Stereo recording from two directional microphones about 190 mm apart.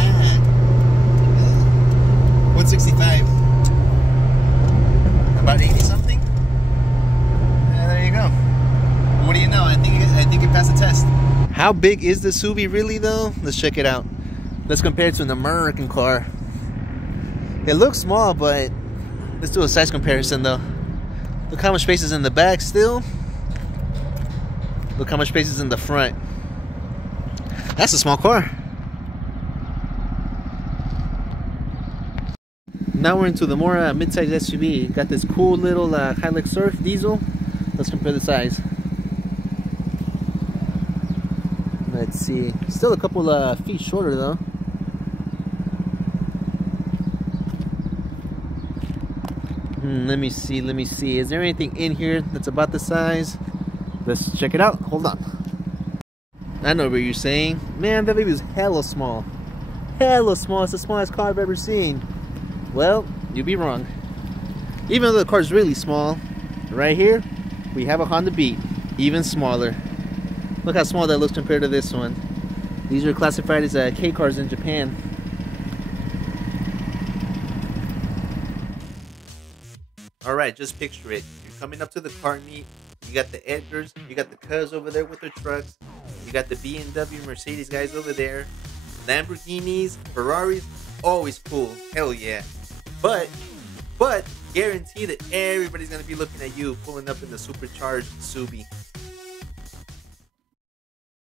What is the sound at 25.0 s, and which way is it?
Speech, 5° left (ahead or behind).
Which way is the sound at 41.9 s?
15° left (ahead or behind).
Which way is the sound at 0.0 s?
35° left (ahead or behind).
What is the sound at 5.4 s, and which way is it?
Vehicle, 10° left (ahead or behind).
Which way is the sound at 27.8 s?
Centre (ahead or behind).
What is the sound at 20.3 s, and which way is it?
Speech, centre (ahead or behind).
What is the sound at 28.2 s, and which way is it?
Speech, 10° right (ahead or behind).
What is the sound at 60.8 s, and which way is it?
Speech, 15° left (ahead or behind).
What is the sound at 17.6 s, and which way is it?
Speech, 15° left (ahead or behind).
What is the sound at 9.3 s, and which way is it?
Vehicle, 25° left (ahead or behind).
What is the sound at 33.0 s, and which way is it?
Speech, centre (ahead or behind).